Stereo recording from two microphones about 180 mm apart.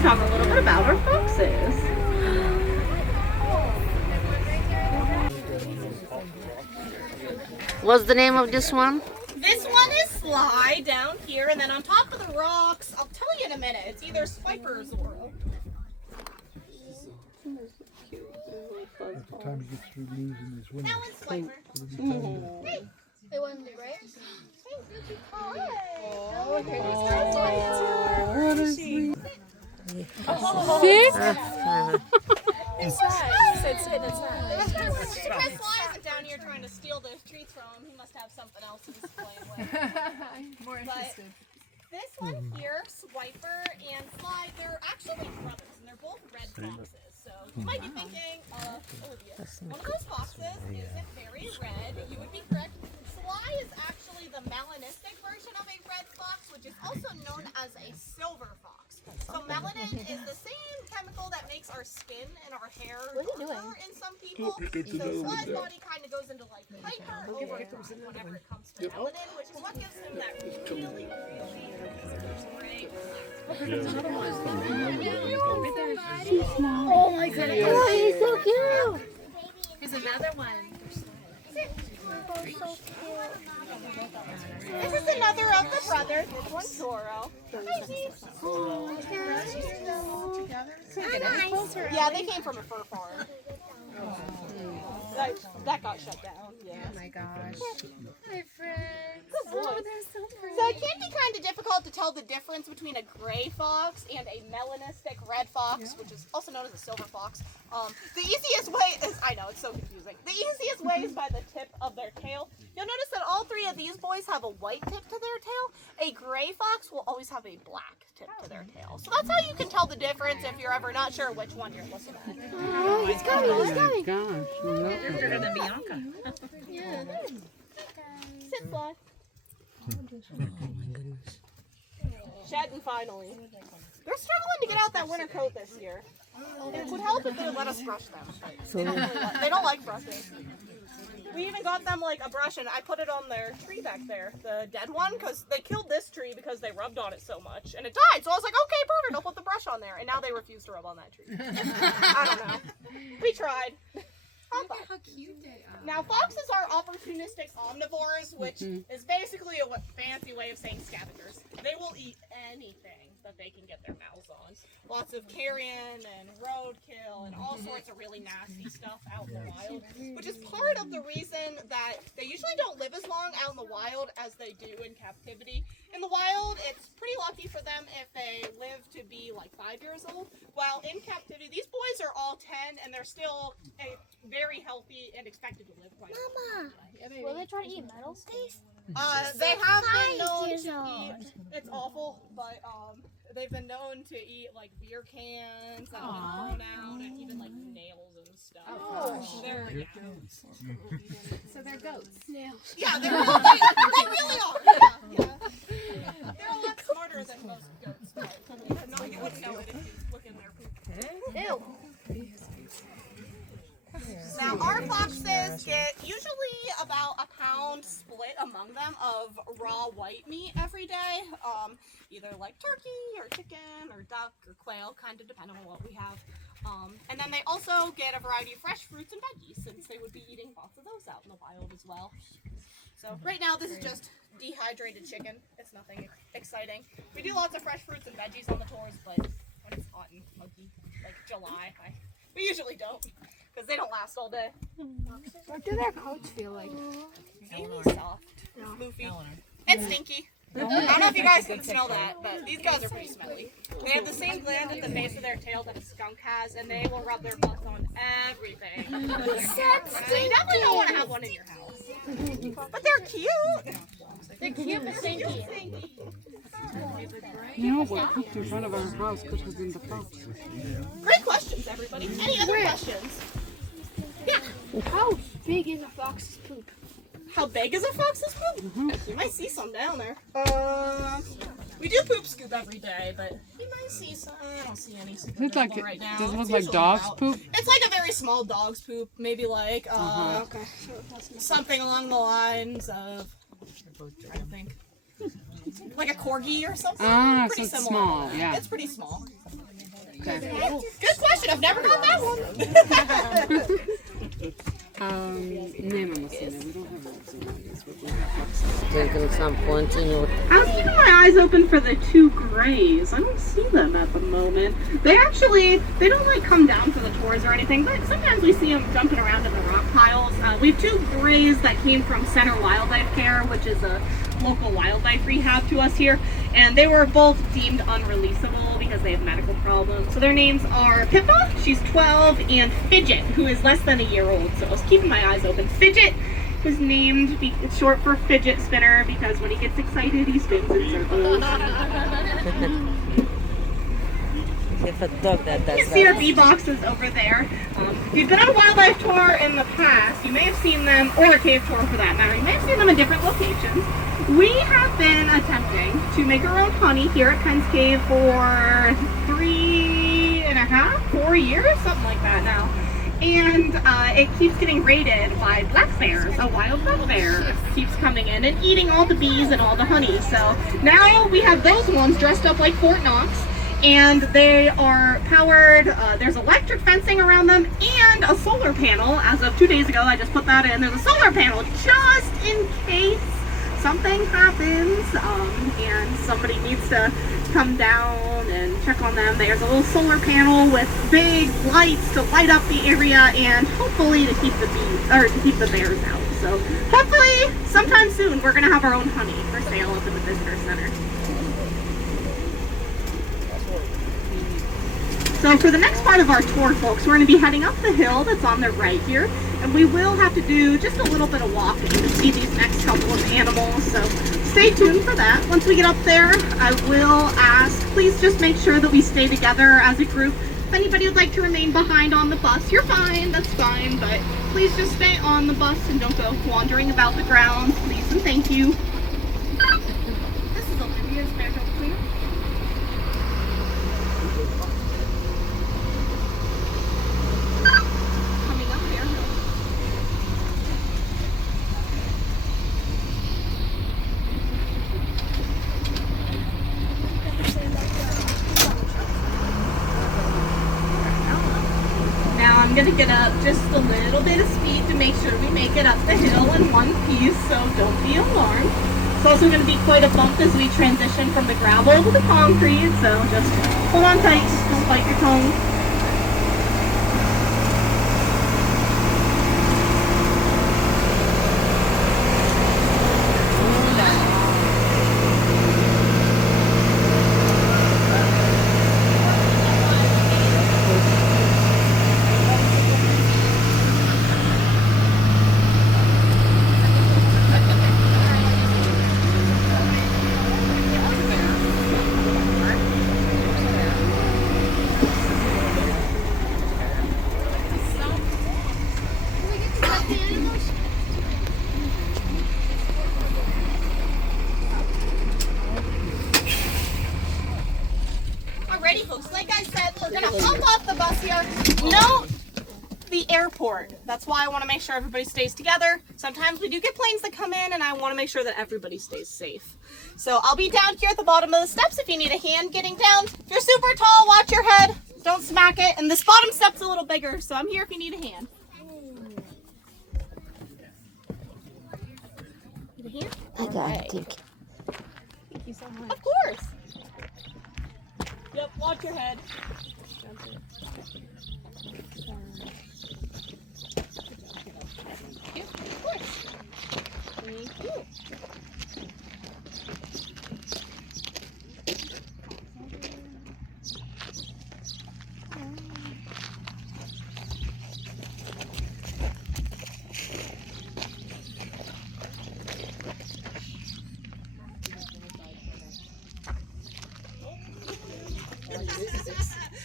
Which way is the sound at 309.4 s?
25° left (ahead or behind).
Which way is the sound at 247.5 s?
60° left (ahead or behind).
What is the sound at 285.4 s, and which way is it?
Speech, 45° right (ahead or behind).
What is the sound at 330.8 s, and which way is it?
Speech, 65° left (ahead or behind).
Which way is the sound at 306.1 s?
60° left (ahead or behind).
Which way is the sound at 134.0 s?
25° right (ahead or behind).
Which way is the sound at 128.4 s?
5° left (ahead or behind).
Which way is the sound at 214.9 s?
15° left (ahead or behind).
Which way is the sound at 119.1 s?
5° right (ahead or behind).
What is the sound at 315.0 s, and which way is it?
Speech, 60° right (ahead or behind).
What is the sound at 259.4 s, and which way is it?
Speech, 70° left (ahead or behind).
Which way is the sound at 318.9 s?
55° right (ahead or behind).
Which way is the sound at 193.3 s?
20° left (ahead or behind).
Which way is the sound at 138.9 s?
65° left (ahead or behind).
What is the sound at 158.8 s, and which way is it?
Speech, 55° left (ahead or behind).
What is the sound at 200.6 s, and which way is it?
Speech, 60° left (ahead or behind).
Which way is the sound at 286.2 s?
40° right (ahead or behind).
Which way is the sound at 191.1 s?
20° left (ahead or behind).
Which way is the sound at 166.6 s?
40° left (ahead or behind).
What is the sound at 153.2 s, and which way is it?
Speech, centre (ahead or behind).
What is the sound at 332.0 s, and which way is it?
Speech, 80° left.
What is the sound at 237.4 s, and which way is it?
Speech, 45° left (ahead or behind).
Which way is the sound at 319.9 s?
70° right (ahead or behind).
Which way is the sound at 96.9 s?
65° left (ahead or behind).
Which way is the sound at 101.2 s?
55° left (ahead or behind).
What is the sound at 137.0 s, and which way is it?
Speech, 10° right (ahead or behind).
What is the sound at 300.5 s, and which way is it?
Speech, 40° right (ahead or behind).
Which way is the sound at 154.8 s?
70° left (ahead or behind).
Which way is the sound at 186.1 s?
65° right (ahead or behind).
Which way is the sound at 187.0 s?
35° left (ahead or behind).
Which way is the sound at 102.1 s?
25° left (ahead or behind).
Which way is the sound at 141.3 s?
10° right (ahead or behind).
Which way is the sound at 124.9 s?
65° left (ahead or behind).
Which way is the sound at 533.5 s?
25° right (ahead or behind).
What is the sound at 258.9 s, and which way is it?
Speech, 35° left (ahead or behind).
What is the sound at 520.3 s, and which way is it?
A woman's voice, 5° left (ahead or behind).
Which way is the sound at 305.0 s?
45° right (ahead or behind).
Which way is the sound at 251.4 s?
40° left (ahead or behind).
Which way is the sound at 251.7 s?
55° left (ahead or behind).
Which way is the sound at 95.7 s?
20° left (ahead or behind).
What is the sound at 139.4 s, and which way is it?
Speech, 20° right (ahead or behind).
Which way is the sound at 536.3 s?
30° left (ahead or behind).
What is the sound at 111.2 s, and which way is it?
Speech, 5° left (ahead or behind).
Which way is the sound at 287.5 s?
70° right (ahead or behind).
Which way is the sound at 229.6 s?
10° left (ahead or behind).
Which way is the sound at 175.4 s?
80° left.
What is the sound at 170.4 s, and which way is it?
Speech, 65° left (ahead or behind).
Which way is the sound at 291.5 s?
80° right.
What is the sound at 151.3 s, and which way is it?
Speech, 65° left (ahead or behind).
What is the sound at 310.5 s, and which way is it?
Speech, 60° right (ahead or behind).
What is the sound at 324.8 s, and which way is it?
Speech, 60° left (ahead or behind).